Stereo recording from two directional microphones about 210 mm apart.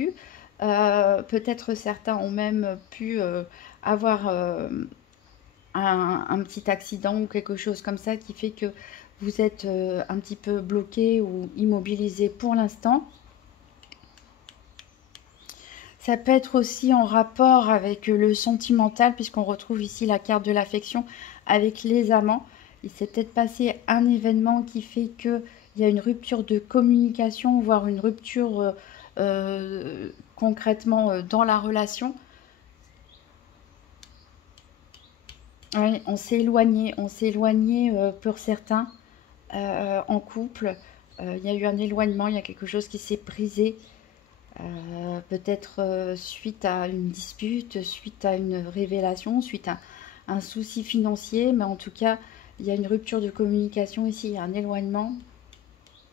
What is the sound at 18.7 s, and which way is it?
Speech, 40° left (ahead or behind).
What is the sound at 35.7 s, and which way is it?
Speech, 40° left (ahead or behind).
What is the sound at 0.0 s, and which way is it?
Speech, 40° left (ahead or behind).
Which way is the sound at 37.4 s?
40° left (ahead or behind).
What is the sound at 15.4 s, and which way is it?
Speech, 40° left (ahead or behind).